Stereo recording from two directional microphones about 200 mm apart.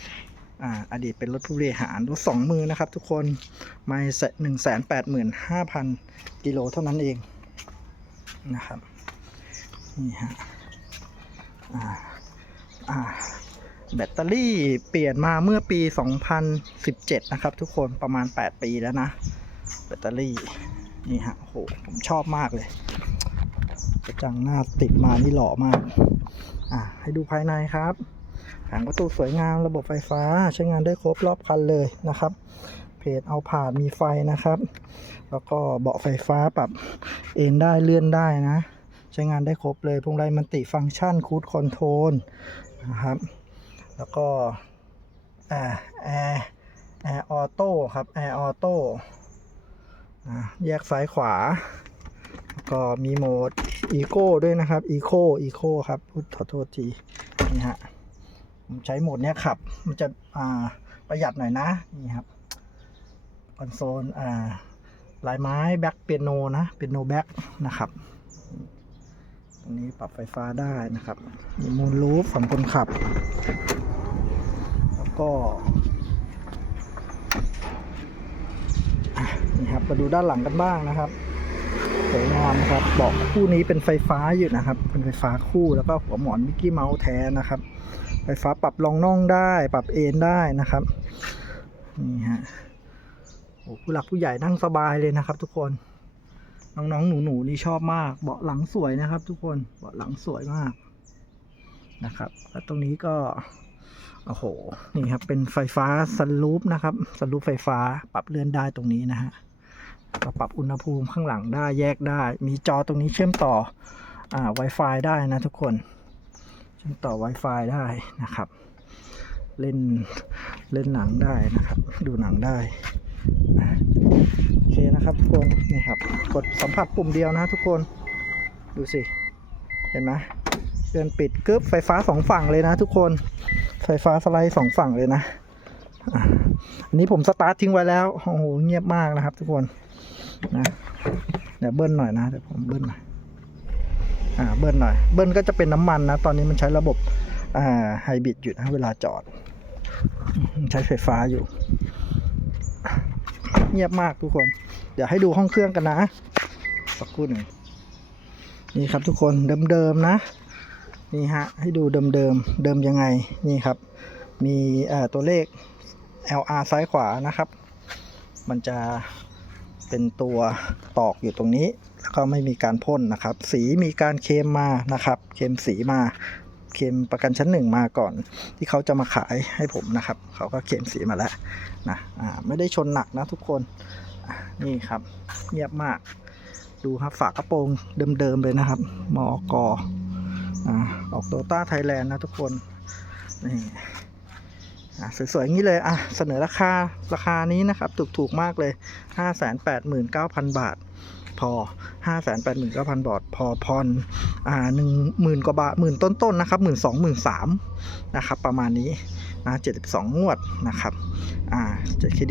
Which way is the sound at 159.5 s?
20° right (ahead or behind).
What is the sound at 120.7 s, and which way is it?
Speech, 25° right (ahead or behind).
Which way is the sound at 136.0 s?
45° right (ahead or behind).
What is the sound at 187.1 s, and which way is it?
Speech, 15° right (ahead or behind).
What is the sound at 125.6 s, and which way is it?
Speech, 5° right (ahead or behind).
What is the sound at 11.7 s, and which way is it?
Dog, 20° right (ahead or behind).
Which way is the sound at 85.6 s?
Centre (ahead or behind).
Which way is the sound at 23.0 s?
15° left (ahead or behind).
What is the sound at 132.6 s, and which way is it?
Speech, 25° right (ahead or behind).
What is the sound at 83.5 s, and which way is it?
Speech, 5° right (ahead or behind).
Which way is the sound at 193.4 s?
5° left (ahead or behind).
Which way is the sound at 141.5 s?
5° right (ahead or behind).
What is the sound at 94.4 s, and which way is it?
Speech, 5° right (ahead or behind).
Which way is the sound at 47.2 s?
15° left (ahead or behind).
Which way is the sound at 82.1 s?
50° right (ahead or behind).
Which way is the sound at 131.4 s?
15° right (ahead or behind).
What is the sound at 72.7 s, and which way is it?
Speech, 25° right (ahead or behind).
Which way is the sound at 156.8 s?
15° left (ahead or behind).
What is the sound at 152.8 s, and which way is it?
Dog, 15° right (ahead or behind).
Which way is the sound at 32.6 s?
10° right (ahead or behind).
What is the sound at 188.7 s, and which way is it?
Speech, 30° right (ahead or behind).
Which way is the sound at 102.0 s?
25° left (ahead or behind).